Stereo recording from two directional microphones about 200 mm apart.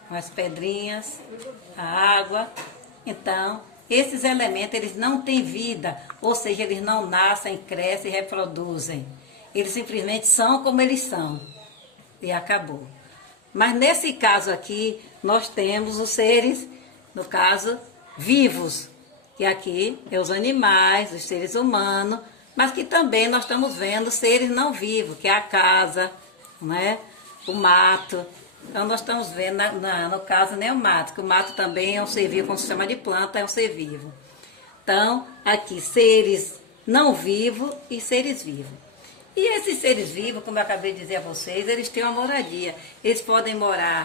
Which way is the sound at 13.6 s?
55° left (ahead or behind).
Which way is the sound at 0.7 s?
50° left (ahead or behind).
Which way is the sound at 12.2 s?
55° left (ahead or behind).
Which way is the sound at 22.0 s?
55° left (ahead or behind).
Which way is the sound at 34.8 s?
55° left (ahead or behind).